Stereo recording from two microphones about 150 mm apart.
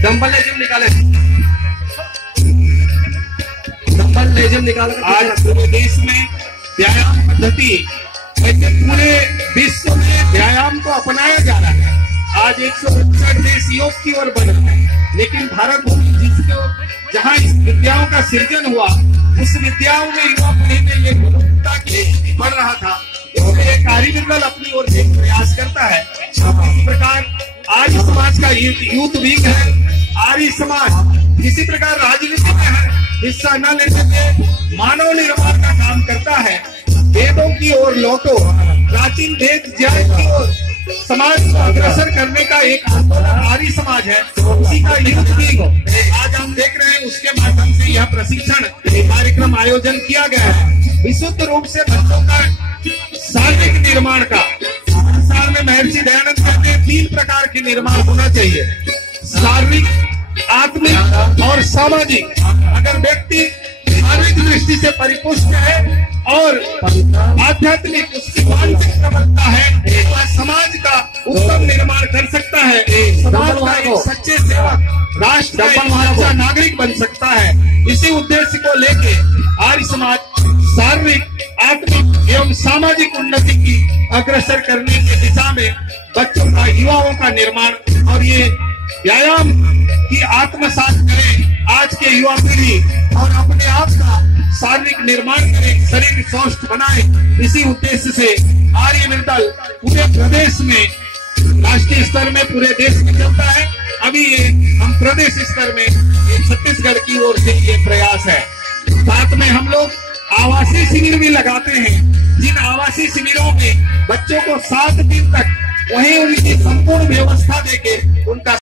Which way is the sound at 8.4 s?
45° right (ahead or behind).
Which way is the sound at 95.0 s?
45° right (ahead or behind).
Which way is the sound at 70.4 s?
50° right (ahead or behind).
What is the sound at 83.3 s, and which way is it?
Music, 55° right (ahead or behind).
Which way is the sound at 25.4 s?
50° right (ahead or behind).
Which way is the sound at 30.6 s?
50° right (ahead or behind).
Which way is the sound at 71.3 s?
45° right (ahead or behind).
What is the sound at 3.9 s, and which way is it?
Music, 50° right (ahead or behind).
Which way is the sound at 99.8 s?
45° right (ahead or behind).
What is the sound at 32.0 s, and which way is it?
Music, 45° right (ahead or behind).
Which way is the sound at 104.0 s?
50° right (ahead or behind).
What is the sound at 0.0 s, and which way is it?
Music, 50° right (ahead or behind).